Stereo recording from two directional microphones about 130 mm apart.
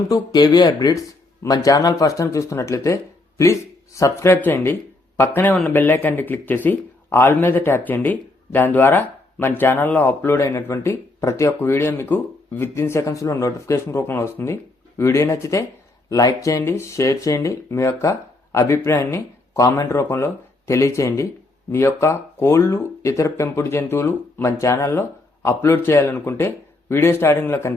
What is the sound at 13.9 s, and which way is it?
Speech, 20° left (ahead or behind).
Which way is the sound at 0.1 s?
30° left (ahead or behind).